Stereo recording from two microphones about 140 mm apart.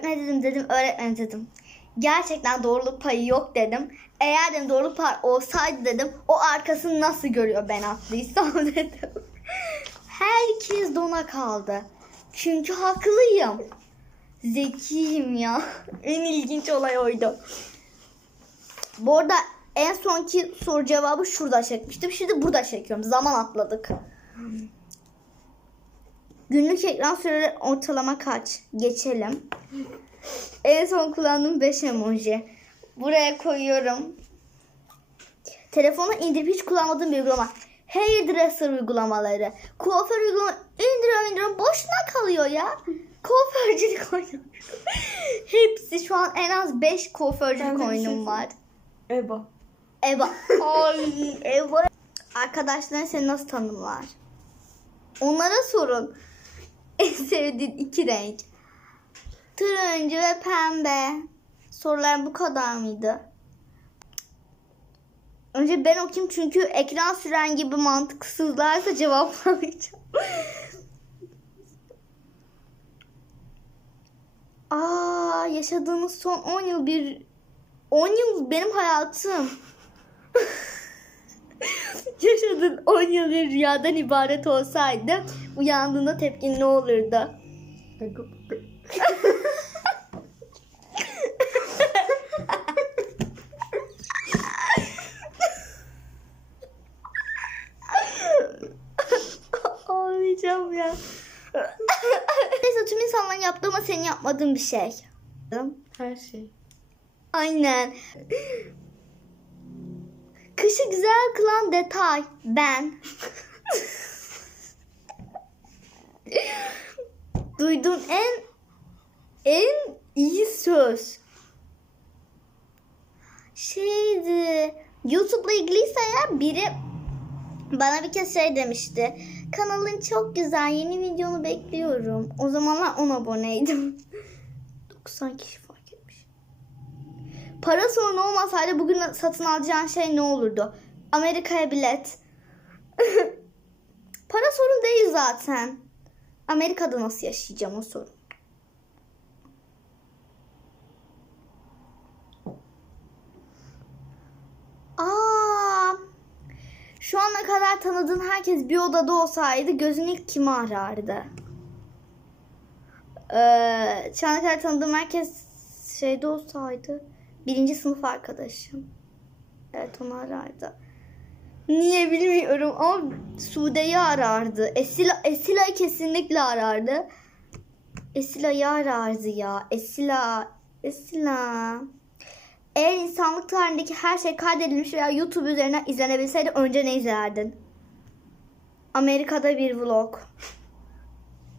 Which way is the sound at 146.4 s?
10° left (ahead or behind).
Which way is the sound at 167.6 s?
10° left (ahead or behind).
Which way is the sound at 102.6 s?
5° left (ahead or behind).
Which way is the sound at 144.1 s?
10° left (ahead or behind).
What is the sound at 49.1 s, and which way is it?
A woman's voice, 5° right (ahead or behind).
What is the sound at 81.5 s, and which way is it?
Speech, 10° left (ahead or behind).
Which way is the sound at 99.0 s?
5° left (ahead or behind).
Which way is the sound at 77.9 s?
10° left (ahead or behind).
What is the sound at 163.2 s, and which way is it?
A child's voice, 10° left (ahead or behind).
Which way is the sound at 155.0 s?
15° left (ahead or behind).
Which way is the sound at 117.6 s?
10° left (ahead or behind).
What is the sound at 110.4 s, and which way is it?
A child's voice, 10° left (ahead or behind).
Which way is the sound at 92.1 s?
Centre (ahead or behind).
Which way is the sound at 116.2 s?
10° left (ahead or behind).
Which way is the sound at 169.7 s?
15° left (ahead or behind).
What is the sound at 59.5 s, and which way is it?
A woman's voice, 10° left (ahead or behind).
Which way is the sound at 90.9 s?
5° right (ahead or behind).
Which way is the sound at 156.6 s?
10° left (ahead or behind).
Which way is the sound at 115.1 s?
5° right (ahead or behind).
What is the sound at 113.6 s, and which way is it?
A child's voice, 15° left (ahead or behind).